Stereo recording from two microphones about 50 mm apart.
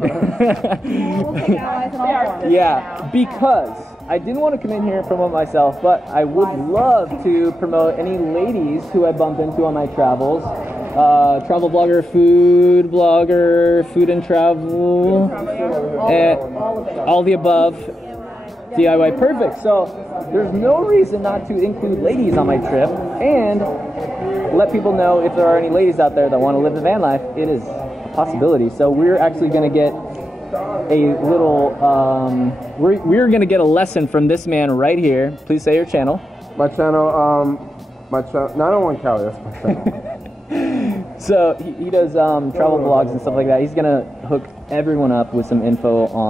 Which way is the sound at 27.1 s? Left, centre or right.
Centre.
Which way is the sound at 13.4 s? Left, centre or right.
Left.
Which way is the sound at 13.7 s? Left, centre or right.
Centre.